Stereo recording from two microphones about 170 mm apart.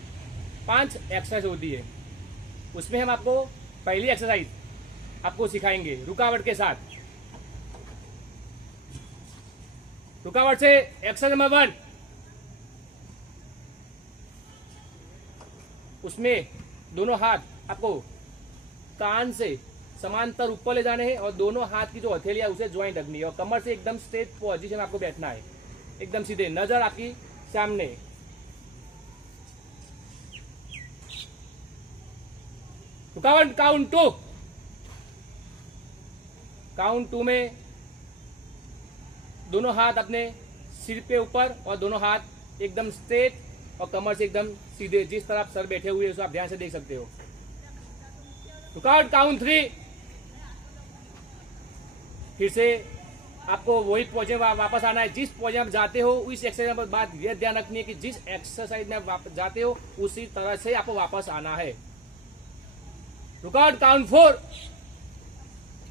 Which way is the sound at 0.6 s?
35° right (ahead or behind).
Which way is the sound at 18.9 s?
35° right (ahead or behind).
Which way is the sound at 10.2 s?
35° right (ahead or behind).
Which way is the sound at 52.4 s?
40° right (ahead or behind).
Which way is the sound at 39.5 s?
35° right (ahead or behind).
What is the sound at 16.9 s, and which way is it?
Speech, 45° right (ahead or behind).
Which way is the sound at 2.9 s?
40° right (ahead or behind).